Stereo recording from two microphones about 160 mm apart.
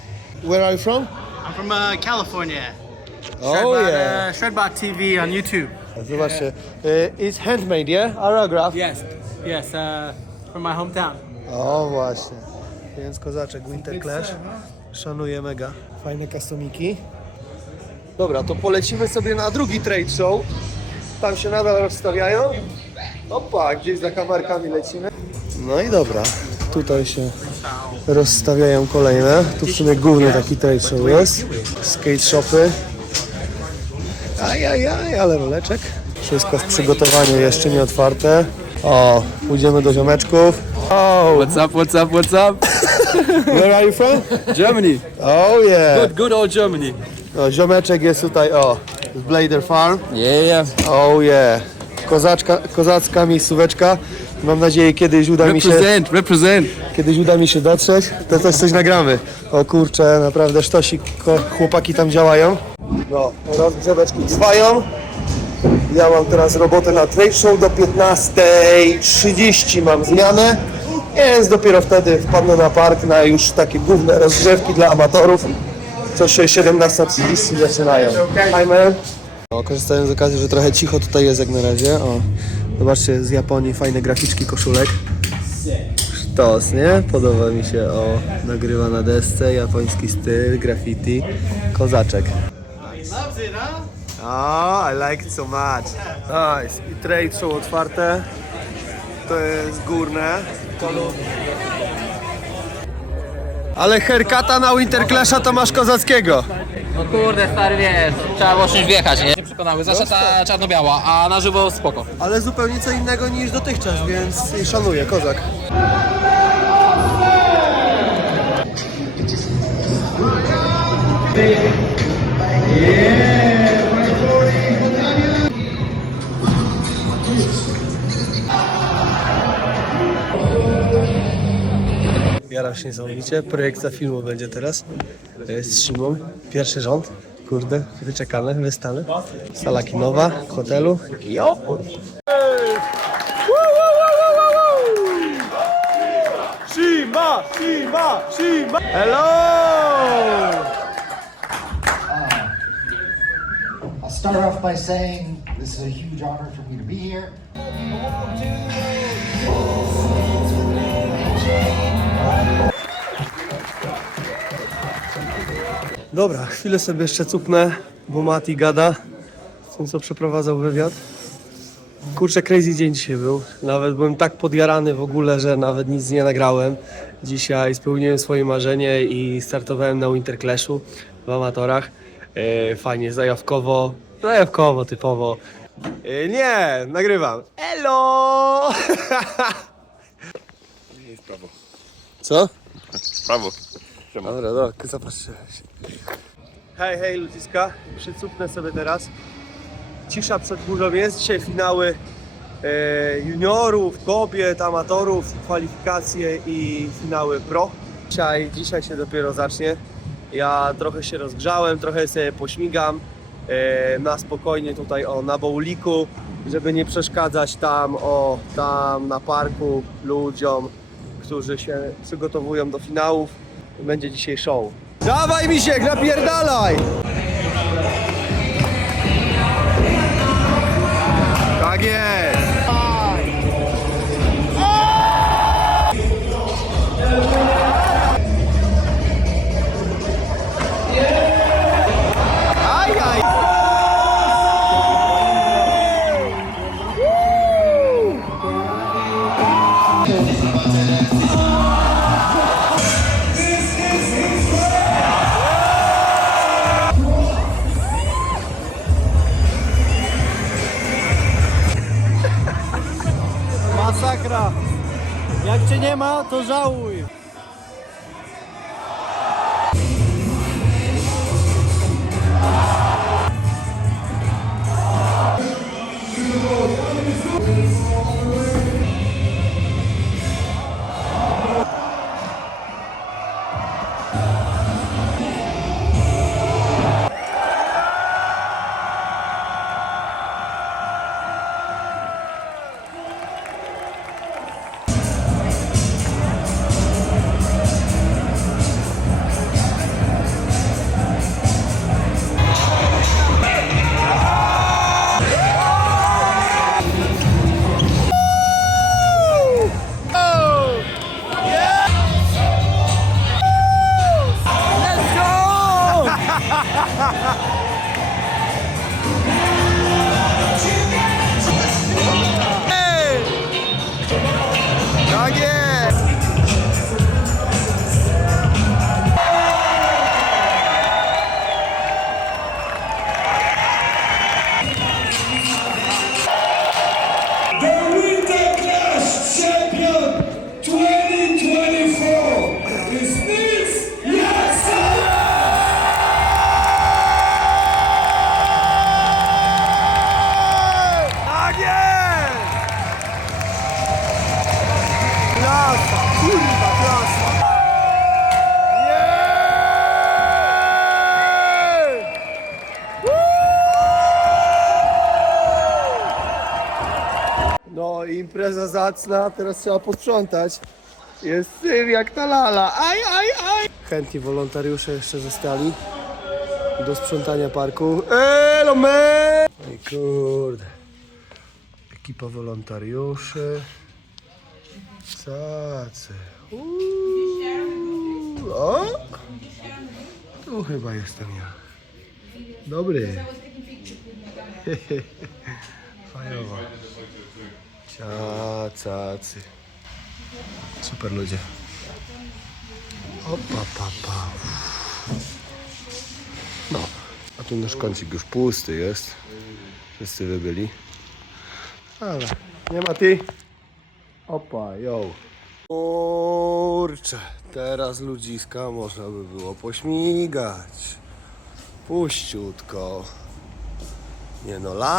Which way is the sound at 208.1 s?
25° left (ahead or behind).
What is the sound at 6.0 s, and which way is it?
Speech, 10° left (ahead or behind).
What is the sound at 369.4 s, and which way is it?
Speech, 30° right (ahead or behind).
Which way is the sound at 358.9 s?
5° right (ahead or behind).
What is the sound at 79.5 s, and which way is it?
Speech, 15° right (ahead or behind).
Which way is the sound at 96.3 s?
15° right (ahead or behind).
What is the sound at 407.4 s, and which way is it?
Speech, 30° right (ahead or behind).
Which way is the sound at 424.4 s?
10° right (ahead or behind).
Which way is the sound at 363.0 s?
10° right (ahead or behind).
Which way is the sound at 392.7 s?
5° right (ahead or behind).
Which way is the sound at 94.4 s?
5° right (ahead or behind).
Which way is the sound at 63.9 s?
25° left (ahead or behind).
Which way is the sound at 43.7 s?
50° left (ahead or behind).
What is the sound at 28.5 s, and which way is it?
Speech, 15° right (ahead or behind).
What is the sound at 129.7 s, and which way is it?
Music, centre (ahead or behind).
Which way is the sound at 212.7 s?
5° left (ahead or behind).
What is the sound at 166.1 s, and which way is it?
Speech, 15° left (ahead or behind).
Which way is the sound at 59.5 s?
25° right (ahead or behind).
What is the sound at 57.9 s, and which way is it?
Speech, 20° right (ahead or behind).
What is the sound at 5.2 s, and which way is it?
Speech, 5° right (ahead or behind).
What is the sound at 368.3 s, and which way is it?
Speech, centre (ahead or behind).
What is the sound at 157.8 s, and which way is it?
Music, 30° right (ahead or behind).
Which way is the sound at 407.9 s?
15° right (ahead or behind).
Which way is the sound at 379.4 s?
10° right (ahead or behind).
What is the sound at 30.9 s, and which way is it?
Speech, 20° right (ahead or behind).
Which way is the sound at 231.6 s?
20° right (ahead or behind).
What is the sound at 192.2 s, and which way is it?
Speech, 35° right (ahead or behind).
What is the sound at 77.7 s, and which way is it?
A man's voice, 15° left (ahead or behind).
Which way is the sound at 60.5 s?
Centre (ahead or behind).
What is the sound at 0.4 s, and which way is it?
A man's voice, 20° right (ahead or behind).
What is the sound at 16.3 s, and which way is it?
Speech, 55° right (ahead or behind).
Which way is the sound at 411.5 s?
5° right (ahead or behind).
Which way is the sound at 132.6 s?
5° left (ahead or behind).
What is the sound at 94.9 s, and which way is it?
A man's voice, 5° left (ahead or behind).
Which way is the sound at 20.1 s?
15° left (ahead or behind).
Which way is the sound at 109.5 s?
65° right (ahead or behind).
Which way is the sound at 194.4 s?
25° right (ahead or behind).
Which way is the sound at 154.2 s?
20° right (ahead or behind).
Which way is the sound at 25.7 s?
10° right (ahead or behind).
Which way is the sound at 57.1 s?
40° right (ahead or behind).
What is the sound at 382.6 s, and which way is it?
Speech, 10° right (ahead or behind).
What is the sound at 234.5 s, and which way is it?
Music, 5° right (ahead or behind).